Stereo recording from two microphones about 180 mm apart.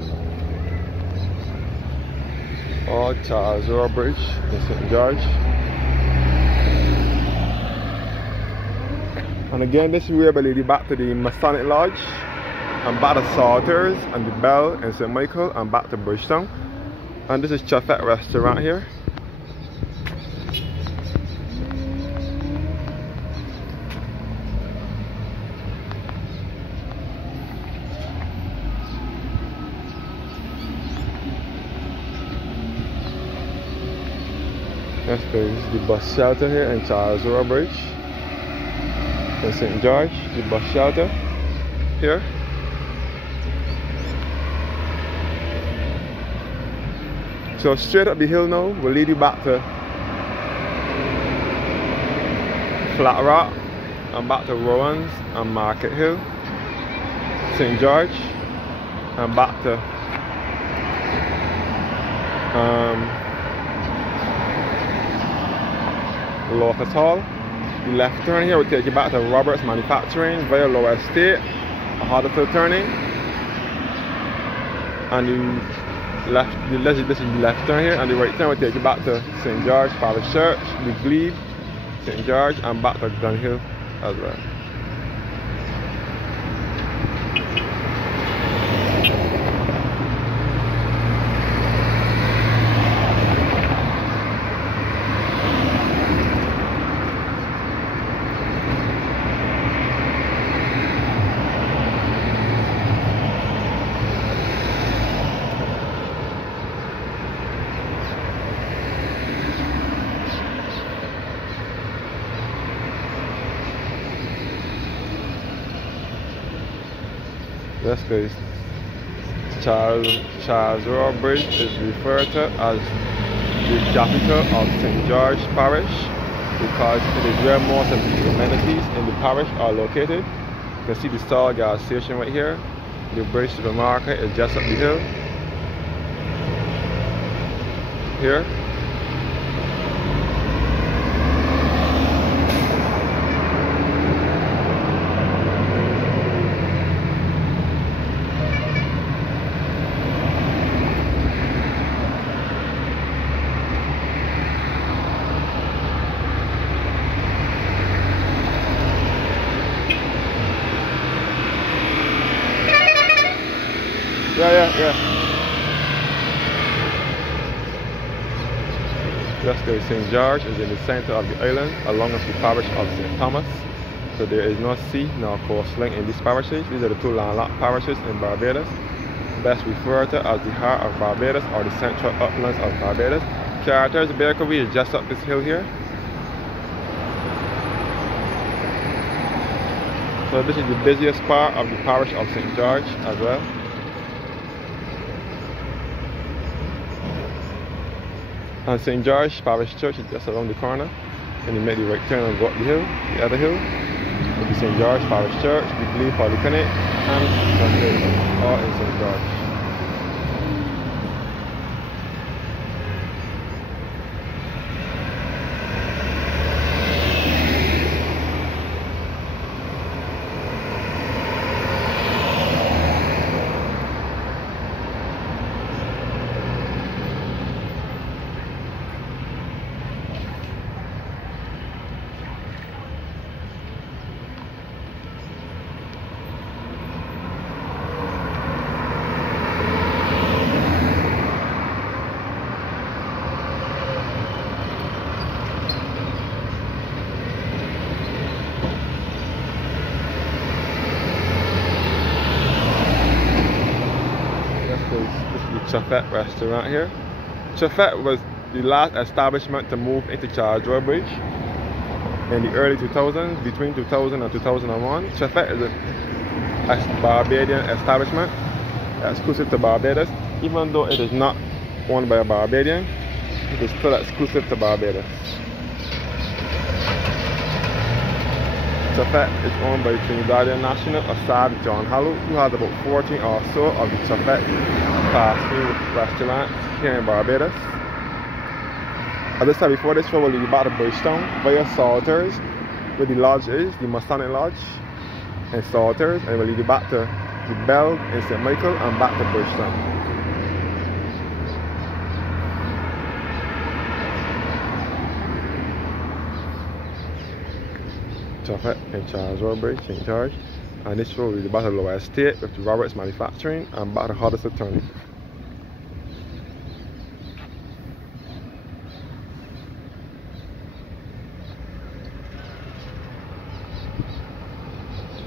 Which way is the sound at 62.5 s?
5° right (ahead or behind).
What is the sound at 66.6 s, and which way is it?
Speech, 5° right (ahead or behind).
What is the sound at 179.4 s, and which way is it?
Speech, centre (ahead or behind).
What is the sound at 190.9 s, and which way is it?
Speech, centre (ahead or behind).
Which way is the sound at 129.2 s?
Centre (ahead or behind).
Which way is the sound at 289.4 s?
20° right (ahead or behind).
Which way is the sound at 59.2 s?
5° right (ahead or behind).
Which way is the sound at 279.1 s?
10° right (ahead or behind).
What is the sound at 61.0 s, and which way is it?
Vehicle, 65° right (ahead or behind).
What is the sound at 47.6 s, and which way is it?
Speech, 10° right (ahead or behind).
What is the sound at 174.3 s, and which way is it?
Speech, centre (ahead or behind).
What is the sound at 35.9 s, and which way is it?
Speech, 20° right (ahead or behind).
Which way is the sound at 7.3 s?
35° right (ahead or behind).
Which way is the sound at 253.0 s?
60° right (ahead or behind).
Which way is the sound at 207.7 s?
55° right (ahead or behind).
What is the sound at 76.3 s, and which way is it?
Speech, centre (ahead or behind).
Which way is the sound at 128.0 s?
55° right (ahead or behind).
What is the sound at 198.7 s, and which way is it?
Speech, centre (ahead or behind).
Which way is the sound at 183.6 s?
5° left (ahead or behind).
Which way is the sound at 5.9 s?
45° right (ahead or behind).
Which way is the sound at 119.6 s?
Centre (ahead or behind).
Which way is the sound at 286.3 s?
5° right (ahead or behind).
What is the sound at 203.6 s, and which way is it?
Vehicle, 60° right (ahead or behind).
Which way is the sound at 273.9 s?
10° right (ahead or behind).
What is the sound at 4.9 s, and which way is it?
Speech, 25° right (ahead or behind).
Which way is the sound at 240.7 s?
55° right (ahead or behind).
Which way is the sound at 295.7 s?
10° right (ahead or behind).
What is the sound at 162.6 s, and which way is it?
Vehicle, 55° right (ahead or behind).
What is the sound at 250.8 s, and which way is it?
Vehicle, 20° right (ahead or behind).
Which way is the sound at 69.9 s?
10° right (ahead or behind).